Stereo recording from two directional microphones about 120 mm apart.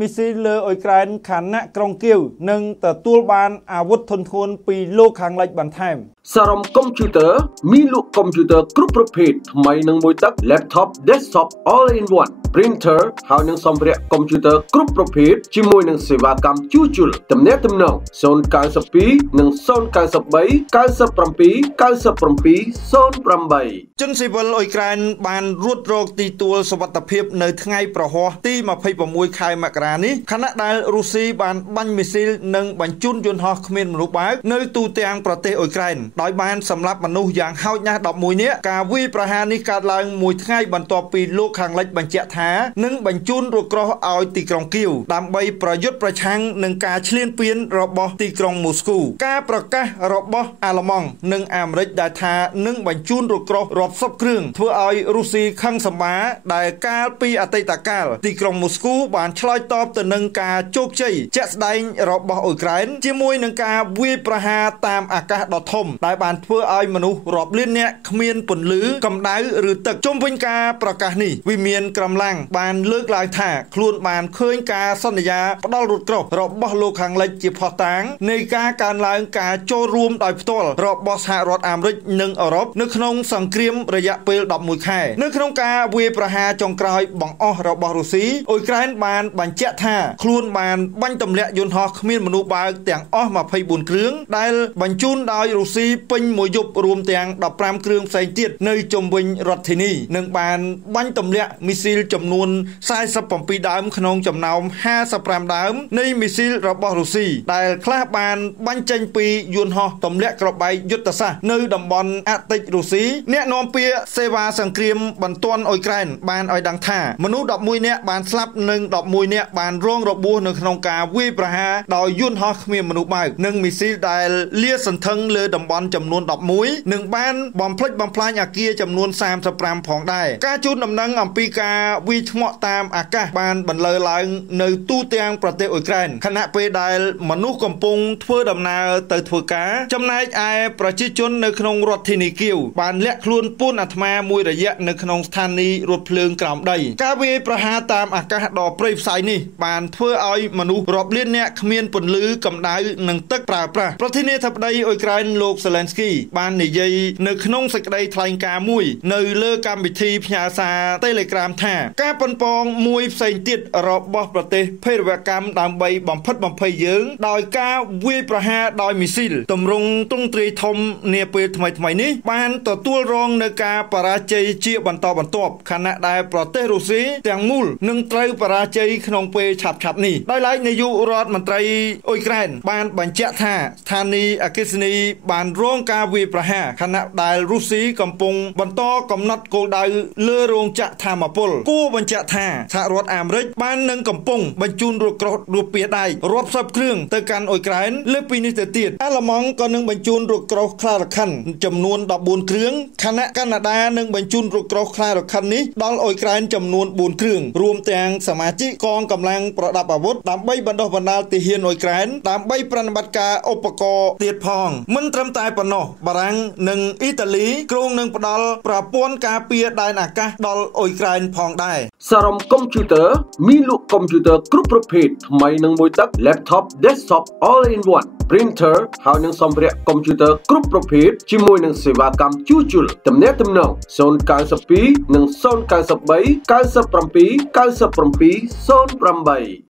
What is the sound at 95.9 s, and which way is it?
A man's voice, 20° right (ahead or behind).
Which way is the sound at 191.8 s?
40° right (ahead or behind).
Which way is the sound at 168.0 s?
25° right (ahead or behind).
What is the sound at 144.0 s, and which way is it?
A man's voice, 25° right (ahead or behind).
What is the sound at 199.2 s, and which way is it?
A man's voice, 20° right (ahead or behind).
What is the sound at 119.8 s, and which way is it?
Speech, 20° right (ahead or behind).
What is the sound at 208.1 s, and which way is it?
A man's voice, 25° right (ahead or behind).